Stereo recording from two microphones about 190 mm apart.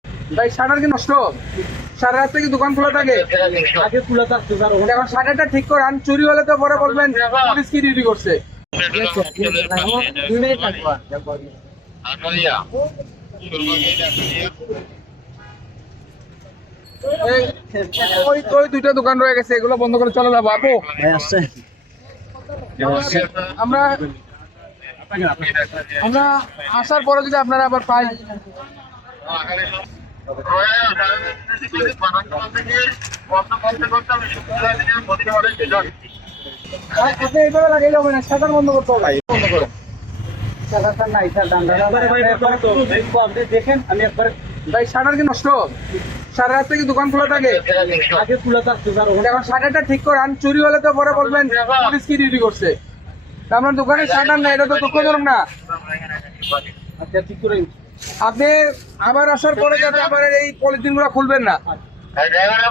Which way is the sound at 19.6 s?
15° left (ahead or behind).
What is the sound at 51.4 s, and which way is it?
Speech, 10° left (ahead or behind).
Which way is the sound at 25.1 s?
65° right (ahead or behind).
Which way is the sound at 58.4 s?
30° left (ahead or behind).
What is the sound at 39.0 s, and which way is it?
Speech, 15° right (ahead or behind).